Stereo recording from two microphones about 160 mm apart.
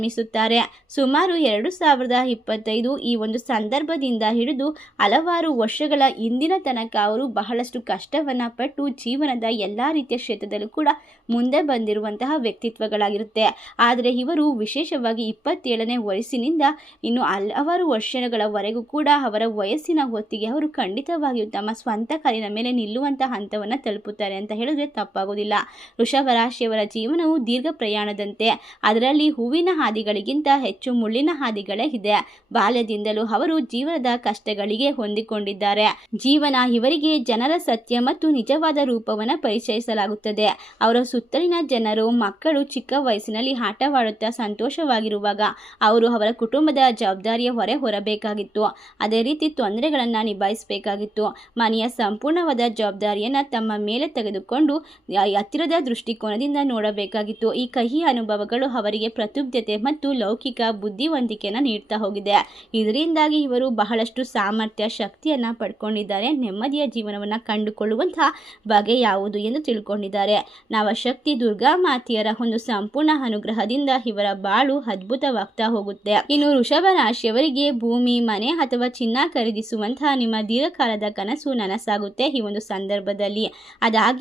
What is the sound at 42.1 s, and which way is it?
Speech, 10° left (ahead or behind).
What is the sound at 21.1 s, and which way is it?
A woman's voice, 5° left (ahead or behind).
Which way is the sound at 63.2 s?
5° left (ahead or behind).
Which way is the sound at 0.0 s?
5° left (ahead or behind).